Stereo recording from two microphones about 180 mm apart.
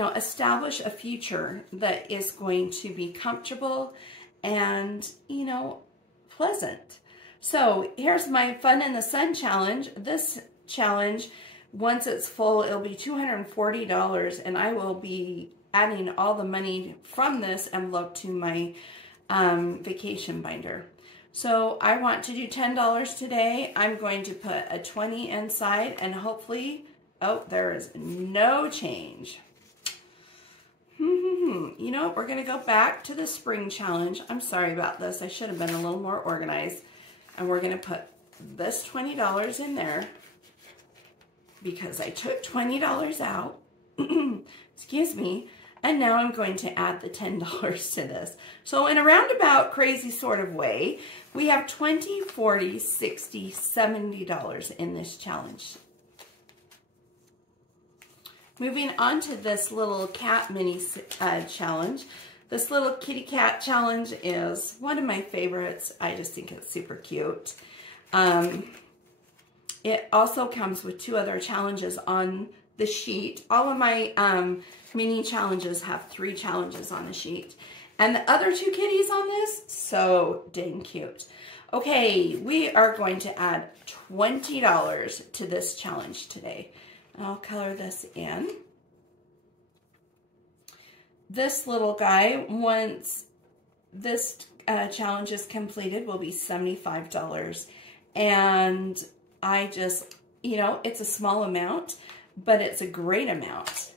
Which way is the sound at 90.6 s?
30° left (ahead or behind).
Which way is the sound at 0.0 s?
30° left (ahead or behind).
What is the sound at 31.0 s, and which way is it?
Speech, 30° left (ahead or behind).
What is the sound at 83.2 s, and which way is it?
Speech, 30° left (ahead or behind).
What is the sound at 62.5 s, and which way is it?
Speech, 25° left (ahead or behind).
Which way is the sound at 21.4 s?
30° left (ahead or behind).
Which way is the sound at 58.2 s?
25° left (ahead or behind).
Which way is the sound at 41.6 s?
25° left (ahead or behind).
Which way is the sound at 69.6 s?
30° left (ahead or behind).